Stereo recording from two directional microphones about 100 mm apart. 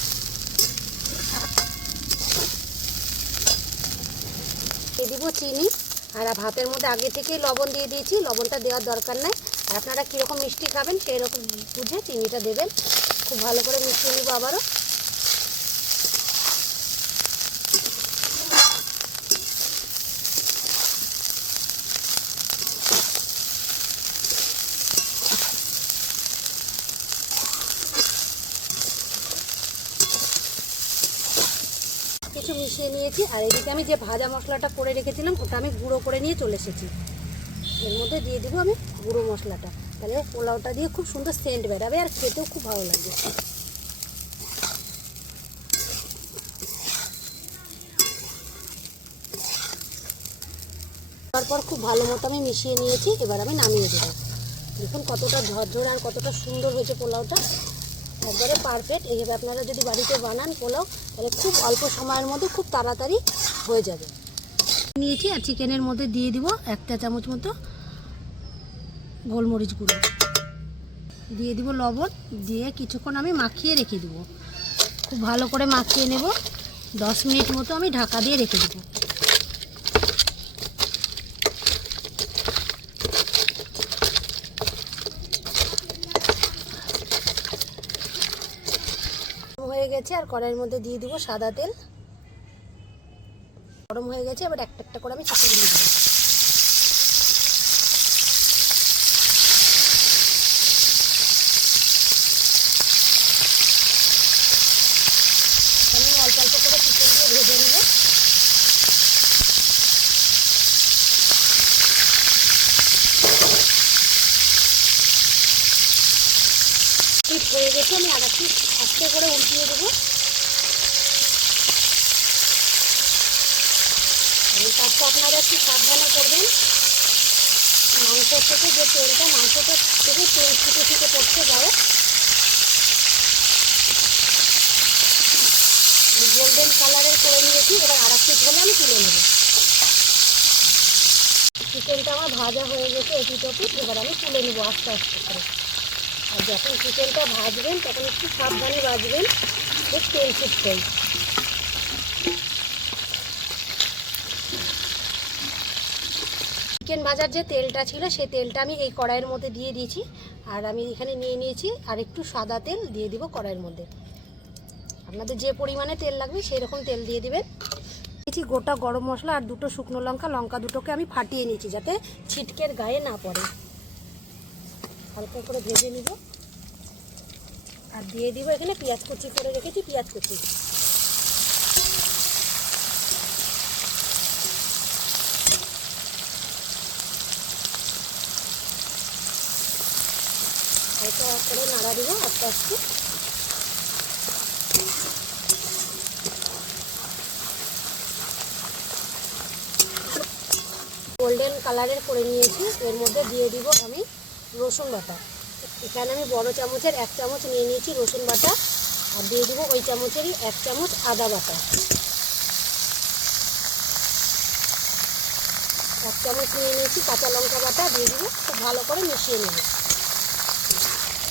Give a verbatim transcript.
দিয়ে দিব চিনি। আর ভাতের মধ্যে আগে থেকেই লবণ দিয়ে দিয়েছি, লবণটা দেওয়ার দরকার নাই। আর আপনারা কীরকম মিষ্টি খাবেন সেই রকম বুঝে চিনিটা দেবেন। খুব ভালো করে মিশিয়ে নেব আবারও। কিছু মিশিয়ে নিয়েছি। আর এদিকে আমি যে ভাজা মশলাটা করে রেখেছিলাম ওটা আমি গুঁড়ো করে নিয়ে চলে এসেছি। এর মধ্যে দিয়ে দেবো আমি গুঁড়ো মশলাটা, তাহলে পোলাওটা দিয়ে খুব সুন্দর সেন্ট বেরাবে আর খেতেও খুব ভালো লাগবে। তারপর খুব ভালো মতো আমি মিশিয়ে নিয়েছি। এবার আমি নামিয়ে দেবো। দেখুন কতটা ঝরঝরে আর কতটা সুন্দর হয়েছে পোলাওটা, একবারে পারফেক্ট। এইভাবে আপনারা যদি বাড়িতে বানান পোলাও তাহলে খুব অল্প সময়ের মধ্যে খুব তাড়াতাড়ি হয়ে যাবে। নিয়েছি আর চিকেনের মধ্যে দিয়ে দিব একটা চামচ মতো গোলমরিচ গুঁড়ো, দিয়ে দিব লবণ, দিয়ে কিছুক্ষণ আমি মাখিয়ে রেখে দেব। খুব ভালো করে মাখিয়ে নেব। দশ মিনিট মতো আমি ঢাকা দিয়ে রেখে দেব। হয়ে গেছে। আর কড়াইয়ের মধ্যে দিয়ে দিব সাদা তেল। গরম হয়ে গেছে। এবার একটা একটা করে আমি চিকেন দিয়ে দেবো। আমি অল্প অল্প করে চিকেন দিয়ে ভেজে নেব। ঠিক হয়ে গেছে। আমি আর একটু আস্তে করে উল্টিয়ে দেবো। এই কাজটা আপনারা একটু সাবধানে করবেন। মাংস থেকে যে তেলটা মাংসটা থেকে তেল ছুটে ছুটে পড়তে যায়। গোল্ডেন কালারের করে নিয়েছি। এবার আর একটু হলে আমি তুলে নেব। চিকেনটা আমার ভাজা হয়ে গেছে এপিটপি। এবার আমি তুলে নেব আস্তে আস্তে করে। আর যখন চিকেনটা ভাজবেন তখন একটু সাবধানে ভাজবেন, খুব তেল ছুটবেন। চিকেন ভাজার যে তেলটা ছিল সেই তেলটা আমি এই কড়াইয়ের মধ্যে দিয়ে দিয়েছি। আর আমি এখানে নিয়ে নিয়েছি আর একটু সাদা তেল দিয়ে দিব কড়াইয়ের মধ্যে। আপনাদের যে পরিমাণে তেল লাগবে সেই রকম তেল দিয়ে দিবেন। দিয়েছি গোটা গরম মশলা আর দুটো শুকনো লঙ্কা। লঙ্কা দুটোকে আমি ফাটিয়ে নিয়েছি যাতে ছিটকের গায়ে না পড়ে। হালকা করে ভেজে নিব। আর দিয়ে দিব এখানে পেঁয়াজ কুচি করে রেখেছি, পেঁয়াজ কুচি। হালকা করে নাড়া দিব আস্তে আস্তে। গোল্ডেন কালারের করে নিয়েছি। এর মধ্যে দিয়ে দিব আমি রসুন বাটা। এখানে আমি বড় চামচের এক চামচ নিয়ে নিয়েছি রসুন বাটা। আর দিয়ে দিব ওই চামচেরই এক চামচ আদা বাটা। এক চামচ নিয়ে নিয়েছি কাঁচা লঙ্কা বাটা দিয়ে দিব। খুব ভালো করে মিশিয়ে নেব।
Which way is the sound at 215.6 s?
35° left (ahead or behind).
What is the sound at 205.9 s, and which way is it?
Speech, 30° left (ahead or behind).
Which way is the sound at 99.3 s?
Centre (ahead or behind).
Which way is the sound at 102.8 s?
Centre (ahead or behind).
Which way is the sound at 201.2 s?
35° left (ahead or behind).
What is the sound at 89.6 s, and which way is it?
Speech, 35° left (ahead or behind).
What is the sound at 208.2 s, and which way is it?
Speech, 40° left (ahead or behind).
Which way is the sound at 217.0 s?
35° left (ahead or behind).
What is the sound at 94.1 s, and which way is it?
Speech, 40° left (ahead or behind).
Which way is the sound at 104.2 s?
Centre (ahead or behind).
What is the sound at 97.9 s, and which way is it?
Frying, 5° left (ahead or behind).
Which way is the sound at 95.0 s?
30° left (ahead or behind).